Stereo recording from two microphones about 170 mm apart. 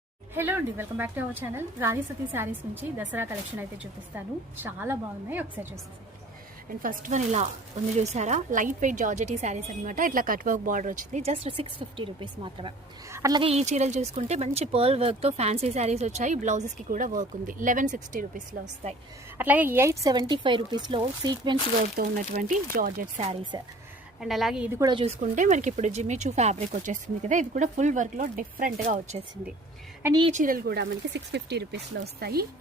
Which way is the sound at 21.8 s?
55° right (ahead or behind).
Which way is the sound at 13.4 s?
40° right (ahead or behind).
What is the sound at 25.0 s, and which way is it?
Speech, 40° right (ahead or behind).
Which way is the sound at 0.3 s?
10° right (ahead or behind).